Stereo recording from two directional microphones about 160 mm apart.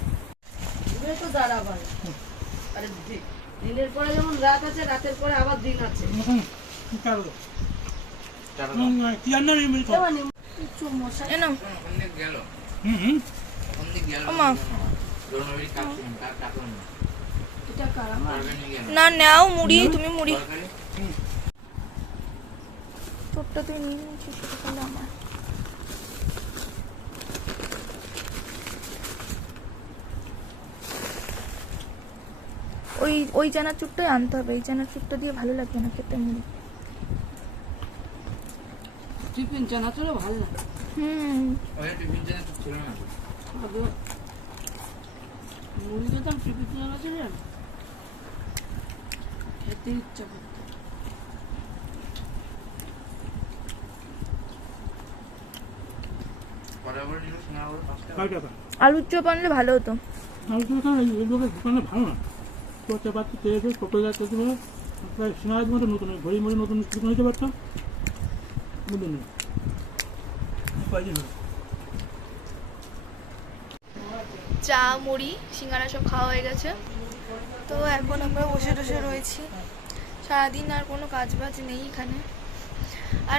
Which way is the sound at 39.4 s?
30° right (ahead or behind).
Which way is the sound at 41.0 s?
10° right (ahead or behind).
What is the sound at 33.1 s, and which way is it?
Speech, 10° right (ahead or behind).